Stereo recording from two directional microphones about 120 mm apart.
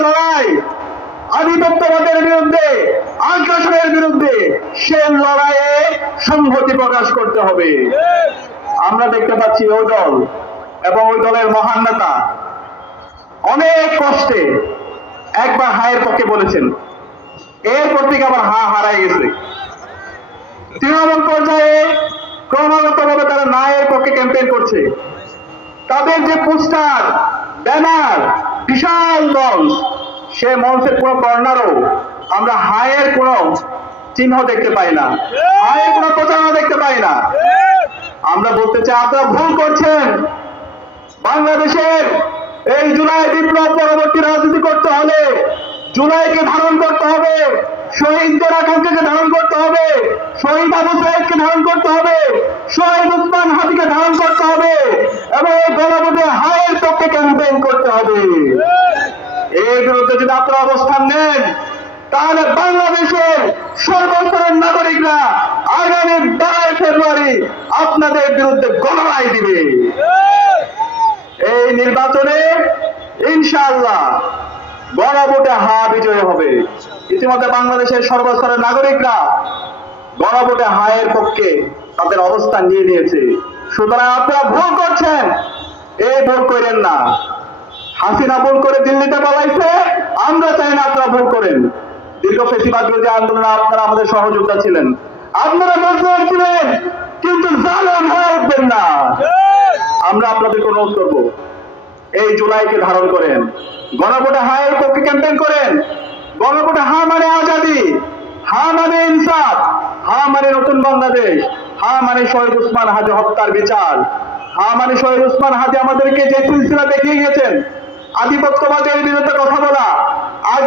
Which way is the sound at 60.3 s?
30° right (ahead or behind).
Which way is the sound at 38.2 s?
30° right (ahead or behind).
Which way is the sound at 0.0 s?
30° right (ahead or behind).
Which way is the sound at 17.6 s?
30° right (ahead or behind).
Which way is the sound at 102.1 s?
30° right (ahead or behind).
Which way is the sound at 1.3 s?
30° right (ahead or behind).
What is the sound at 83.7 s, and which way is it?
A man's voice, 30° right (ahead or behind).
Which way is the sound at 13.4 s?
30° right (ahead or behind).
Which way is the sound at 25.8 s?
30° right (ahead or behind).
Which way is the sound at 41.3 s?
30° right (ahead or behind).